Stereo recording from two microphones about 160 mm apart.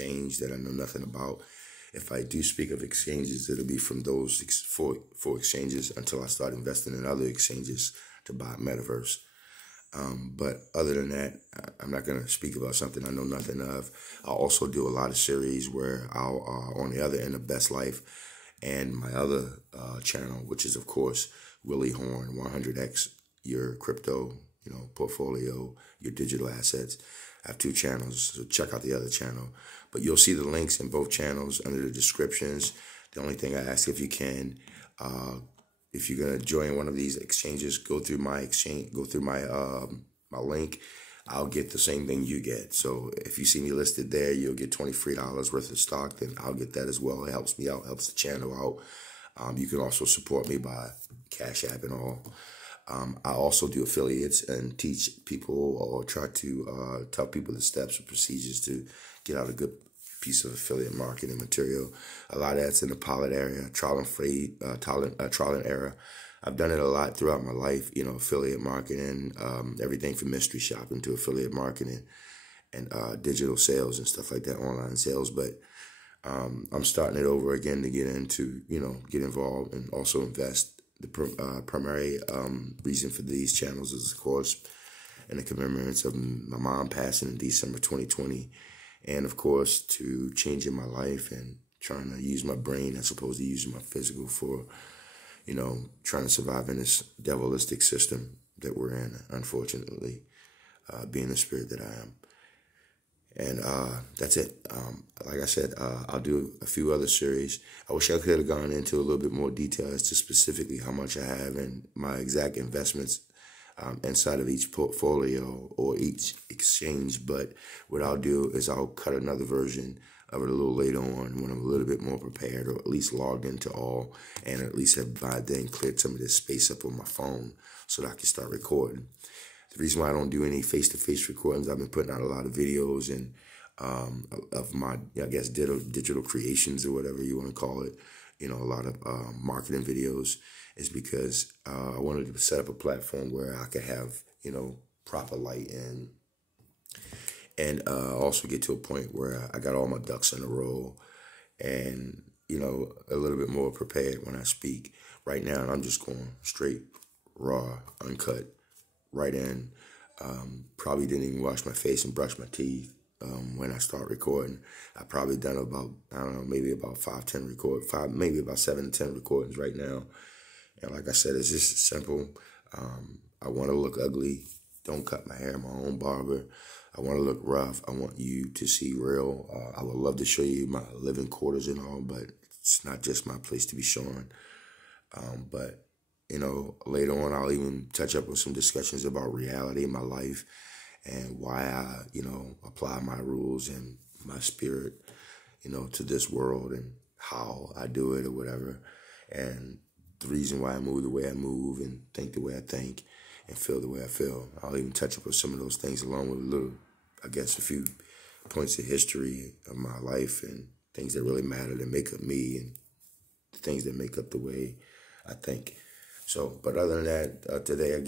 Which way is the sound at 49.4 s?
5° right (ahead or behind).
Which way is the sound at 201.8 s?
Centre (ahead or behind).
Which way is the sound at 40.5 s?
5° right (ahead or behind).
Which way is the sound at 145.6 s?
25° right (ahead or behind).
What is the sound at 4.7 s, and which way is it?
Speech, 20° right (ahead or behind).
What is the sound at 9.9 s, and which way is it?
Speech, centre (ahead or behind).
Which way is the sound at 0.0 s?
Centre (ahead or behind).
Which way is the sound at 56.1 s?
5° right (ahead or behind).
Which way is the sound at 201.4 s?
20° right (ahead or behind).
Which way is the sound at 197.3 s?
25° right (ahead or behind).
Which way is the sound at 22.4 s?
Centre (ahead or behind).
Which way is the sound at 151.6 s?
Centre (ahead or behind).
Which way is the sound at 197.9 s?
Centre (ahead or behind).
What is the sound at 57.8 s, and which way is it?
Speech, centre (ahead or behind).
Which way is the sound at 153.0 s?
Centre (ahead or behind).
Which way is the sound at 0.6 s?
5° left (ahead or behind).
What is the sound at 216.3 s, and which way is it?
Speech, centre (ahead or behind).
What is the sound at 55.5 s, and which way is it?
Speech, 25° right (ahead or behind).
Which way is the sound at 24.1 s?
25° right (ahead or behind).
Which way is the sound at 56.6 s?
25° right (ahead or behind).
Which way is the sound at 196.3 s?
Centre (ahead or behind).